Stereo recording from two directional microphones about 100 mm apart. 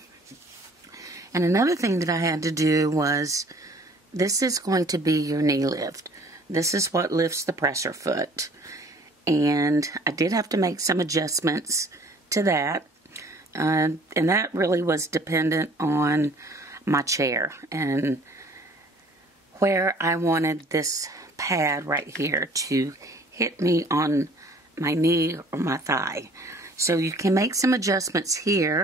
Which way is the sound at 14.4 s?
30° right (ahead or behind).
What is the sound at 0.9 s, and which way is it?
Speech, 35° right (ahead or behind).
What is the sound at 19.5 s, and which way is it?
Speech, 30° right (ahead or behind).